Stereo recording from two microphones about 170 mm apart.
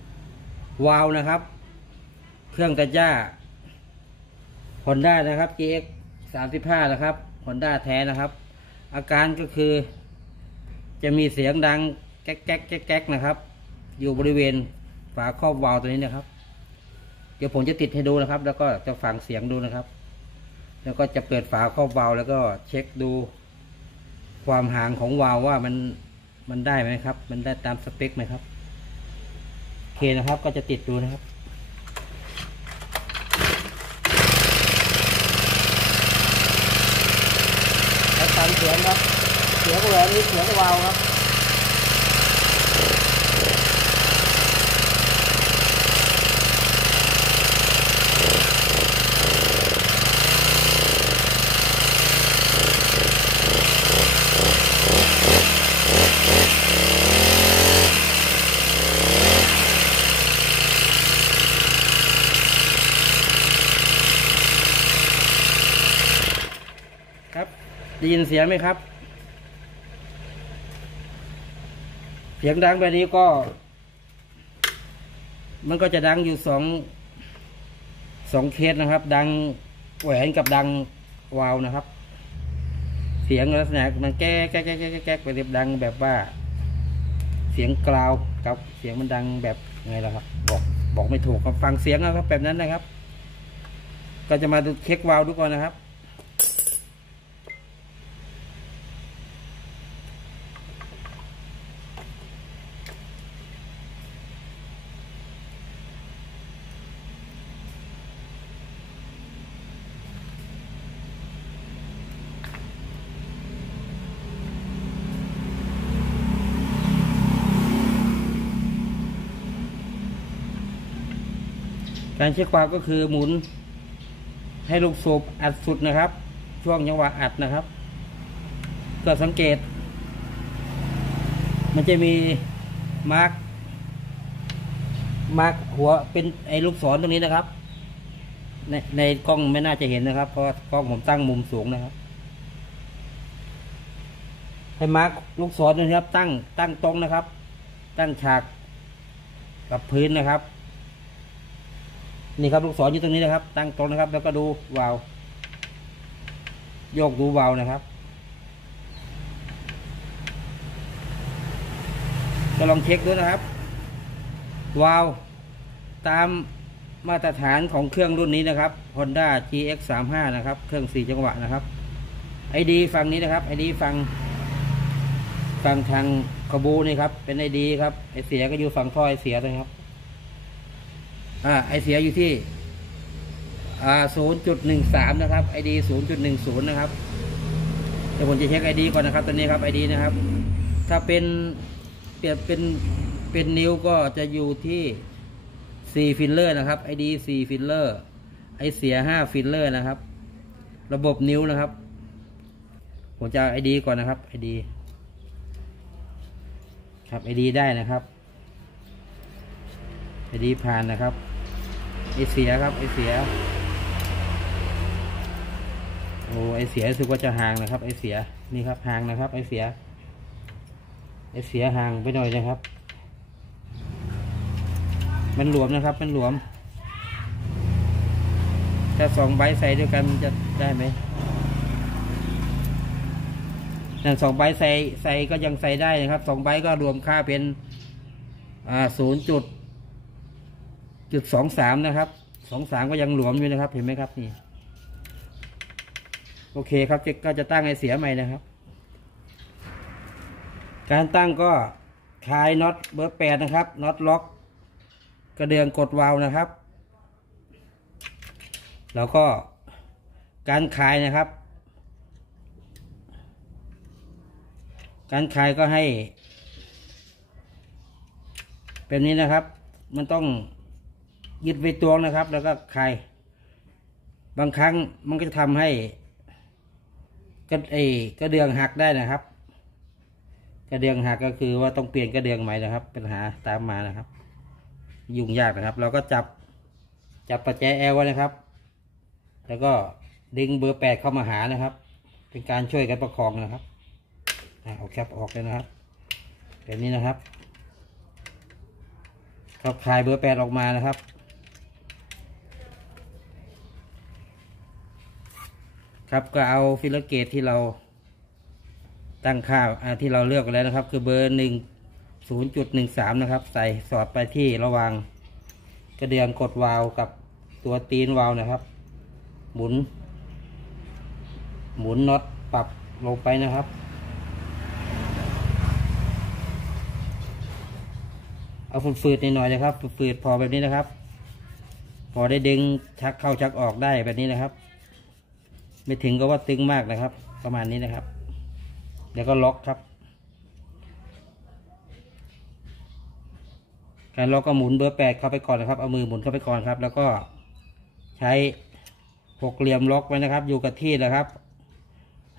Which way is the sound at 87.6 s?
45° left (ahead or behind).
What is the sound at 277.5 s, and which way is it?
Speech, 50° left (ahead or behind).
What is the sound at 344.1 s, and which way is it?
A man's voice, 50° left (ahead or behind).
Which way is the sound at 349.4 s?
45° left (ahead or behind).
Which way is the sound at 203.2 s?
55° left (ahead or behind).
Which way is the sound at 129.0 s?
50° left (ahead or behind).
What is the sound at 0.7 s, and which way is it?
Speech, 55° left (ahead or behind).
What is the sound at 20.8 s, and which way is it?
Speech, 65° left (ahead or behind).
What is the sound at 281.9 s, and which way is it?
Speech, 50° left (ahead or behind).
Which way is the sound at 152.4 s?
25° left (ahead or behind).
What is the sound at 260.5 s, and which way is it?
Speech, 50° left (ahead or behind).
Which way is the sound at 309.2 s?
55° left (ahead or behind).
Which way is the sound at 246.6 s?
50° left (ahead or behind).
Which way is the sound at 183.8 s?
60° left (ahead or behind).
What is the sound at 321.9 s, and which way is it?
Speech, 40° left (ahead or behind).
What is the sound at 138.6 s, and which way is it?
A man's voice, 50° left (ahead or behind).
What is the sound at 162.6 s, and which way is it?
Speech, 50° left (ahead or behind).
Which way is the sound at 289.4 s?
45° left (ahead or behind).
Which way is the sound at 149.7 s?
50° left (ahead or behind).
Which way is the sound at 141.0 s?
50° left (ahead or behind).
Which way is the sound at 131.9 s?
45° left (ahead or behind).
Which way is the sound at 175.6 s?
50° left (ahead or behind).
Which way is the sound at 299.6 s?
45° left (ahead or behind).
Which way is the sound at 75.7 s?
55° left (ahead or behind).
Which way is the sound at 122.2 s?
50° left (ahead or behind).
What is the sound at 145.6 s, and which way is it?
Speech, 35° left (ahead or behind).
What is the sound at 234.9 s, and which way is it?
Speech, 50° left (ahead or behind).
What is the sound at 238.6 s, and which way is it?
Speech, 55° left (ahead or behind).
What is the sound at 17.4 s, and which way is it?
Speech, 60° left (ahead or behind).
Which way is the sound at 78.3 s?
55° left (ahead or behind).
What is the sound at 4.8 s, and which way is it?
Speech, 50° left (ahead or behind).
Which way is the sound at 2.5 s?
60° left (ahead or behind).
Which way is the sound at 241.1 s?
55° left (ahead or behind).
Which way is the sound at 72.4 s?
60° left (ahead or behind).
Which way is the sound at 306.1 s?
55° left (ahead or behind).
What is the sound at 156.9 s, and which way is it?
Speech, 45° left (ahead or behind).